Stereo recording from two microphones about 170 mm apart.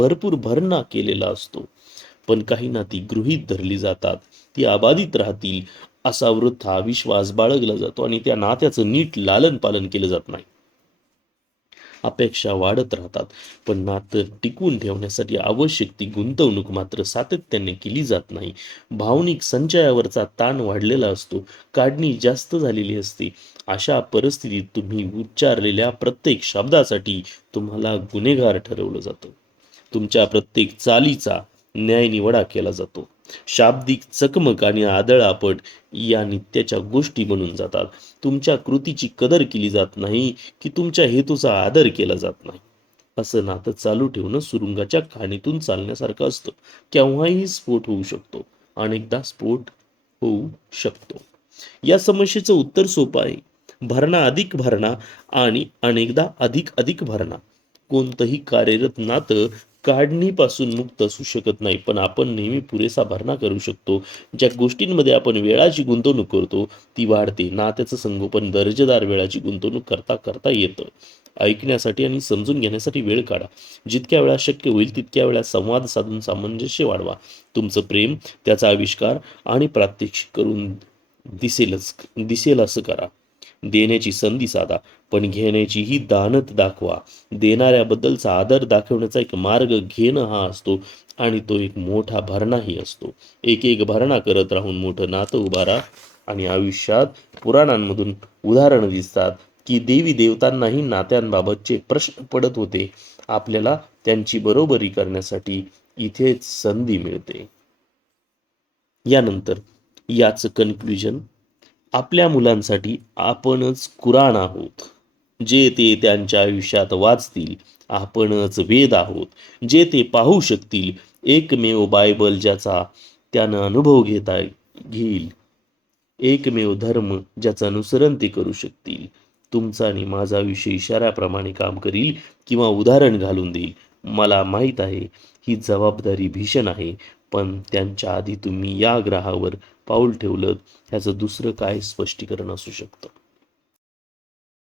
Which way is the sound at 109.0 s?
30° left (ahead or behind).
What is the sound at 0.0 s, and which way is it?
Speech, 25° left (ahead or behind).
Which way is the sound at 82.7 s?
35° left (ahead or behind).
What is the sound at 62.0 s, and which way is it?
Speech, 30° left (ahead or behind).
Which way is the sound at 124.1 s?
25° left (ahead or behind).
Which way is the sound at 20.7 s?
30° left (ahead or behind).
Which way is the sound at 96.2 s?
25° left (ahead or behind).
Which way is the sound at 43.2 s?
35° left (ahead or behind).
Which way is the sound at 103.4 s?
20° left (ahead or behind).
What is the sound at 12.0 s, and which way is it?
Speech, 35° left (ahead or behind).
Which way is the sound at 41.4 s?
30° left (ahead or behind).